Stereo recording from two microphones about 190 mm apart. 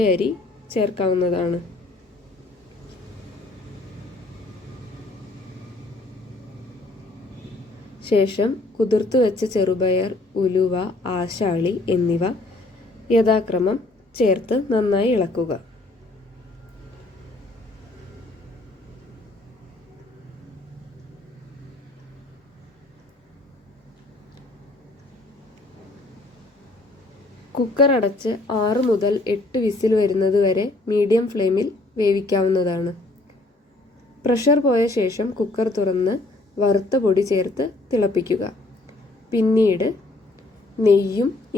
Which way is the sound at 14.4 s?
30° left (ahead or behind).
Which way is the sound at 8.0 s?
25° left (ahead or behind).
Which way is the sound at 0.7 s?
30° left (ahead or behind).